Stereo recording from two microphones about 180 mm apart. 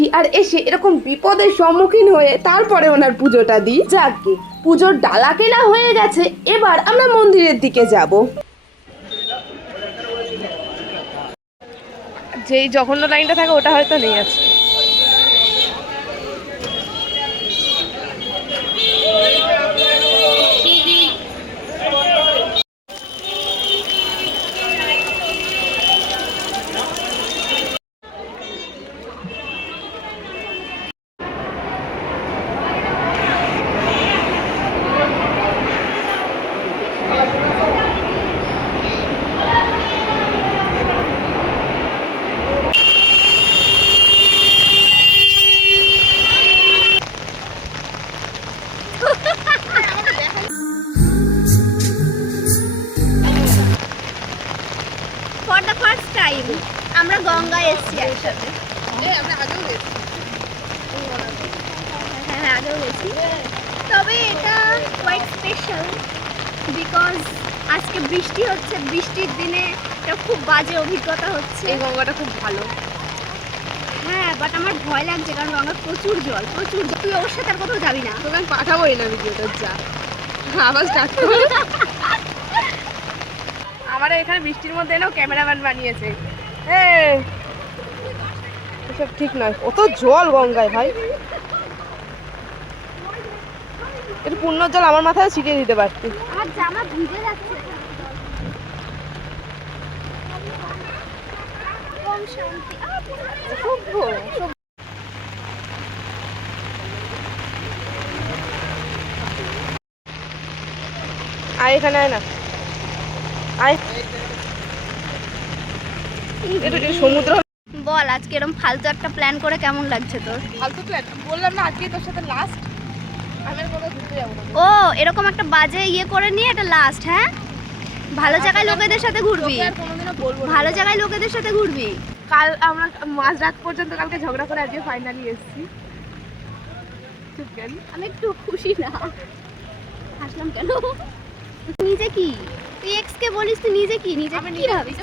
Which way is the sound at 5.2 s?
10° right (ahead or behind).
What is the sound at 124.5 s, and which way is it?
Speech, 5° left (ahead or behind).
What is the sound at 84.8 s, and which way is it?
Speech, 10° right (ahead or behind).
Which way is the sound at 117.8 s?
5° left (ahead or behind).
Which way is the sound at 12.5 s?
Centre (ahead or behind).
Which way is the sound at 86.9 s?
5° right (ahead or behind).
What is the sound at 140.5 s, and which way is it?
Speech, 30° right (ahead or behind).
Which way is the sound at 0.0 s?
15° right (ahead or behind).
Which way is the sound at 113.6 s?
Centre (ahead or behind).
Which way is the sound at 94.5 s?
5° right (ahead or behind).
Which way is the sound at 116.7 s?
15° right (ahead or behind).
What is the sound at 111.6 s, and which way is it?
Speech, 5° right (ahead or behind).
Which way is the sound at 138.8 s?
10° right (ahead or behind).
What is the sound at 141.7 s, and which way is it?
Speech, 10° left (ahead or behind).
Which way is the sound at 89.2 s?
15° right (ahead or behind).